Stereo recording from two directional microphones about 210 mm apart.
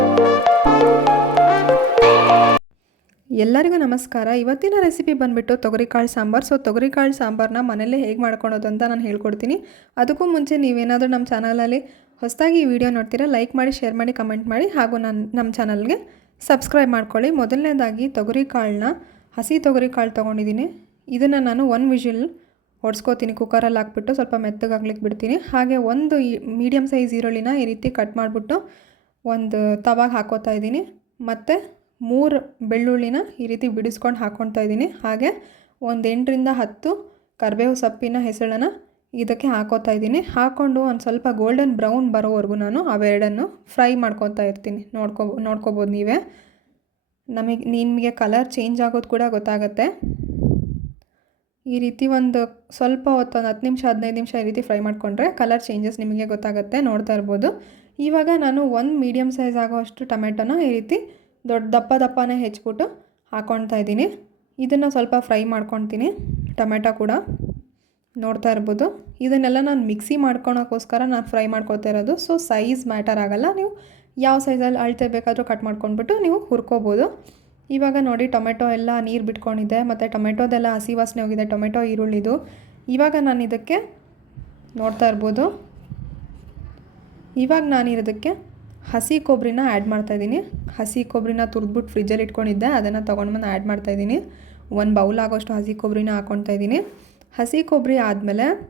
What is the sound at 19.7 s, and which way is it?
A woman's voice, 40° right (ahead or behind).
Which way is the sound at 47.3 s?
35° right (ahead or behind).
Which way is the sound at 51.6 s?
40° right (ahead or behind).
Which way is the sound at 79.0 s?
35° right (ahead or behind).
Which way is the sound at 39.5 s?
35° right (ahead or behind).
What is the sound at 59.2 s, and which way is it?
A woman's voice, 35° right (ahead or behind).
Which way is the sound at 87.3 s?
40° right (ahead or behind).